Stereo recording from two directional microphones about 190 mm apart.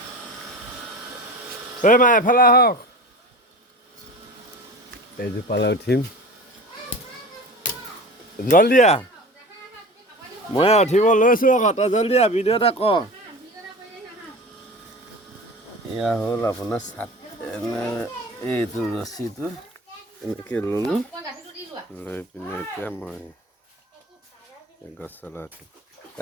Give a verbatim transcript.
ওই মায়া ফেলা হোক। এই যে পালা উঠিম জলদি আ মই উঠিব লৈছো আকৌ তই জলদি আ ভিডিঅ' এটা ক। এয়া হ'ল আপোনাৰ চাট এইটো ৰছীটো এনেকৈ ল'লোঁ লৈ পিনে এতিয়া মই গছ চলাইছোঁ।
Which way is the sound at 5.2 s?
60° left (ahead or behind).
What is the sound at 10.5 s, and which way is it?
A man's voice, 30° left (ahead or behind).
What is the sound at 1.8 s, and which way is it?
Speech, 45° left (ahead or behind).